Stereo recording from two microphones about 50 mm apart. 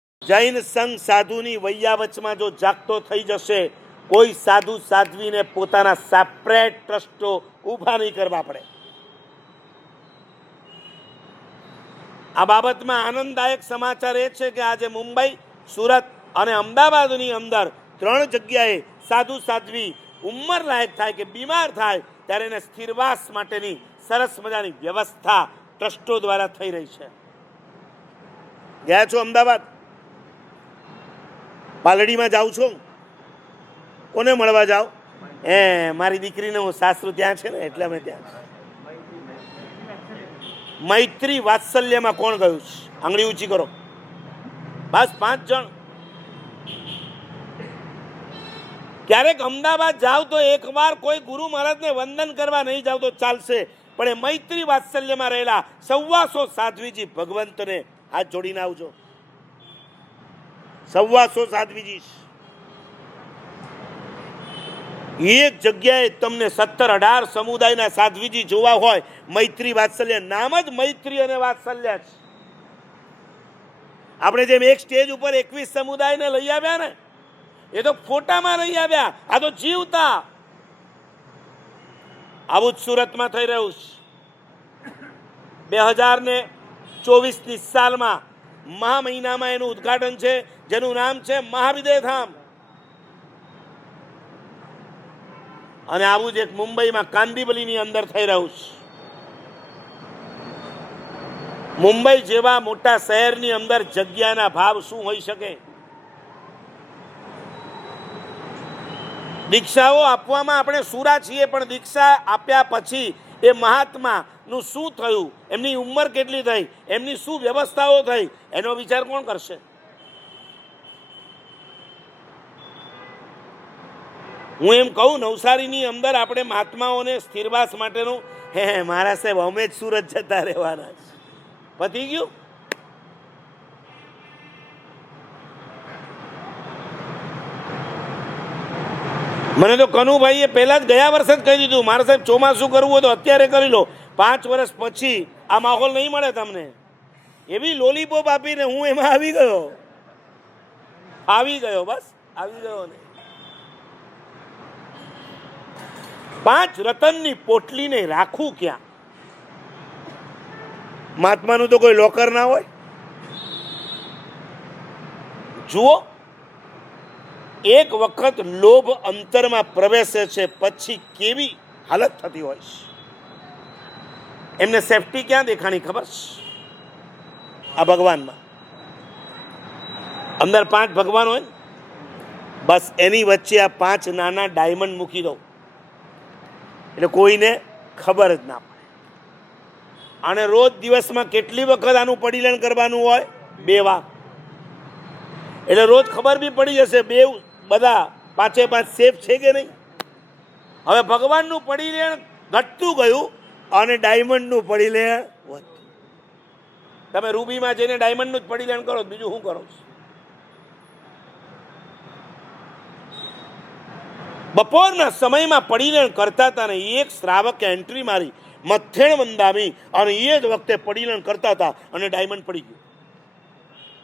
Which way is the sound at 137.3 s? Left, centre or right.
Left.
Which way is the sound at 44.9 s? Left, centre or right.
Centre.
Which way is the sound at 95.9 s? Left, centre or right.
Centre.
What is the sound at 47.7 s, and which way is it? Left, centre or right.
Vehicle, centre.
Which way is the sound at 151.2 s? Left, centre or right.
Centre.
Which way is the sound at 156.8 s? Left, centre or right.
Centre.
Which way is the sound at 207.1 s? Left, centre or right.
Centre.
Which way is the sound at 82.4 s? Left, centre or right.
Centre.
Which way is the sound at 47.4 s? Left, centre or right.
Left.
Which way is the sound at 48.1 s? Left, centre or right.
Left.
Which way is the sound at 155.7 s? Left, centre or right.
Centre.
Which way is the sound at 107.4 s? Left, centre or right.
Left.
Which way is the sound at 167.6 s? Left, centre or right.
Centre.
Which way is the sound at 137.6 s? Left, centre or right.
Left.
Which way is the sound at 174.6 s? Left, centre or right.
Centre.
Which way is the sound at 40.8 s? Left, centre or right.
Centre.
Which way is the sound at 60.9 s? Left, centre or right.
Centre.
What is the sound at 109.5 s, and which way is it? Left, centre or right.
A man's voice, centre.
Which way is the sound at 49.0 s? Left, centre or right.
Centre.